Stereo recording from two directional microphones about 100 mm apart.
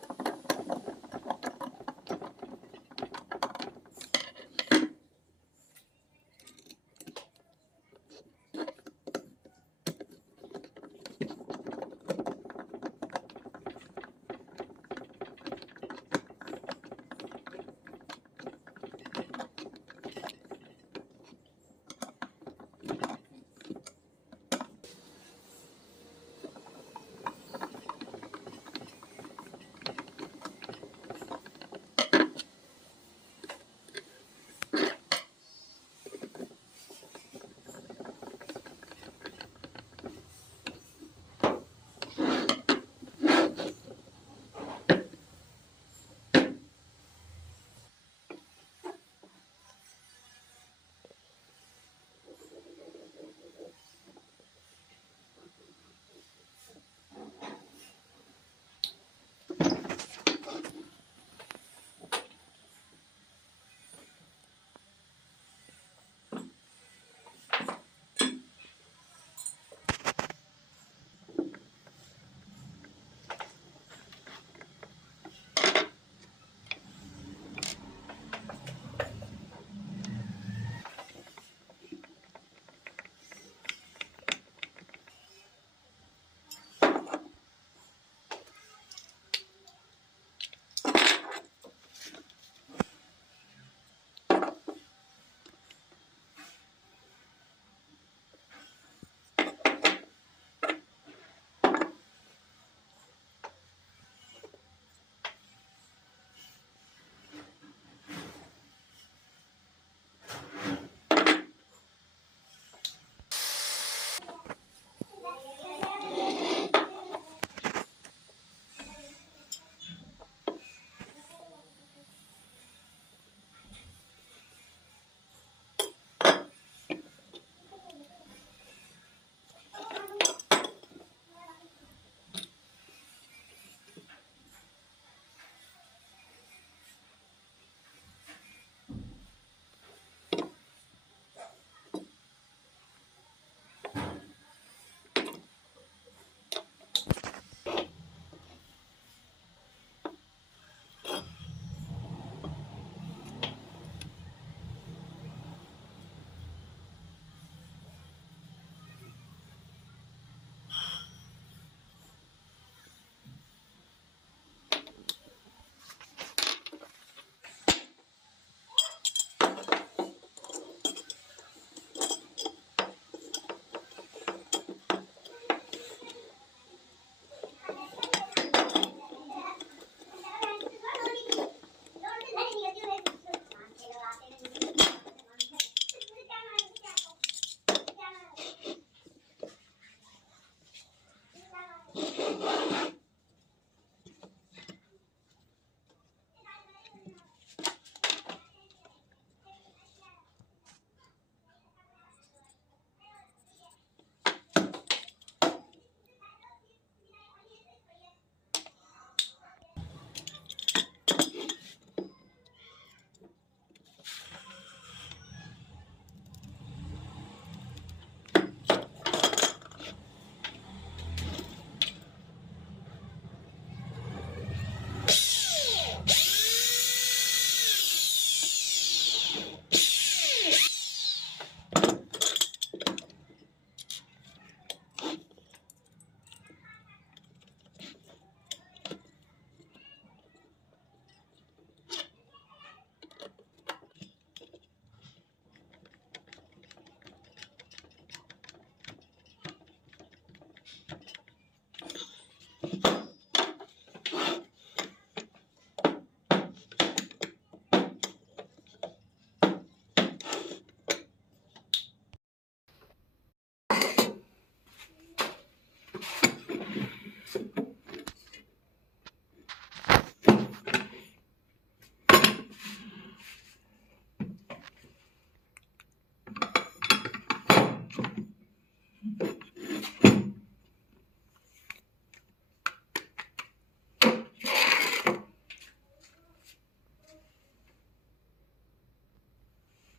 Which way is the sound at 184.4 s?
15° left (ahead or behind).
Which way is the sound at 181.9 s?
25° left (ahead or behind).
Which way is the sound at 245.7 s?
15° left (ahead or behind).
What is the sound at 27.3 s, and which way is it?
Mechanisms, centre (ahead or behind).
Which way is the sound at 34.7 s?
60° left (ahead or behind).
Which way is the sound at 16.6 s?
5° left (ahead or behind).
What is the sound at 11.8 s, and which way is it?
Mechanisms, centre (ahead or behind).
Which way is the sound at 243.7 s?
15° left (ahead or behind).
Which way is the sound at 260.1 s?
10° left (ahead or behind).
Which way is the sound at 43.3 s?
Centre (ahead or behind).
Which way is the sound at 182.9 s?
15° left (ahead or behind).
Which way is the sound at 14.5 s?
Centre (ahead or behind).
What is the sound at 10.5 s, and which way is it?
Mechanisms, centre (ahead or behind).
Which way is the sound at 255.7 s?
5° left (ahead or behind).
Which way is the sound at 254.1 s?
5° left (ahead or behind).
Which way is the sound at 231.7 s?
5° left (ahead or behind).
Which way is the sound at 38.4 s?
Centre (ahead or behind).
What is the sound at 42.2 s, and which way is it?
Dishes, 5° left (ahead or behind).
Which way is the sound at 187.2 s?
10° left (ahead or behind).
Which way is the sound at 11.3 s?
5° left (ahead or behind).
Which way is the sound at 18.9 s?
5° left (ahead or behind).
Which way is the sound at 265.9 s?
5° left (ahead or behind).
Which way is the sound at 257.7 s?
10° left (ahead or behind).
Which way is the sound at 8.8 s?
Centre (ahead or behind).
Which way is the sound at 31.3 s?
Centre (ahead or behind).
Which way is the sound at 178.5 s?
20° left (ahead or behind).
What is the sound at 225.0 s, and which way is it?
Drill, 30° left (ahead or behind).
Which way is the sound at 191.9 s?
15° left (ahead or behind).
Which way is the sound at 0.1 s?
Centre (ahead or behind).